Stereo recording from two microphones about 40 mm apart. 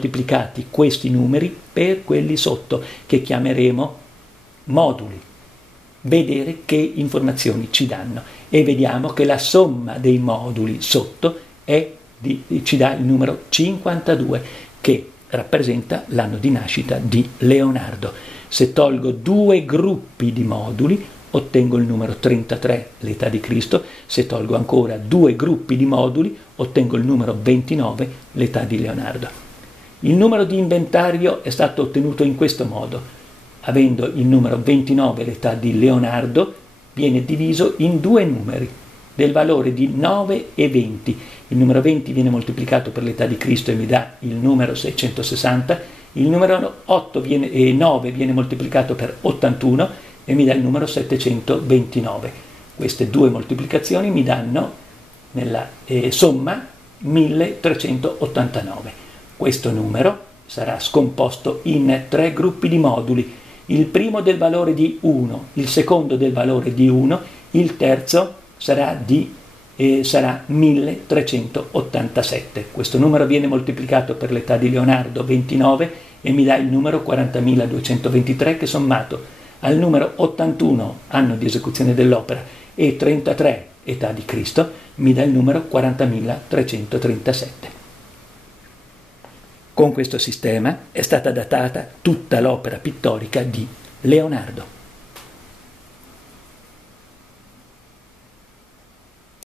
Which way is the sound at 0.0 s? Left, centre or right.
Centre.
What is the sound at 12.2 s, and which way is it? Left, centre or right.
Speech, centre.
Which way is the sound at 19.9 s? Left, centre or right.
Centre.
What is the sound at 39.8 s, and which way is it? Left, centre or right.
Speech, centre.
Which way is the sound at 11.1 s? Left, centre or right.
Centre.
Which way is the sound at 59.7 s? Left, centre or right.
Centre.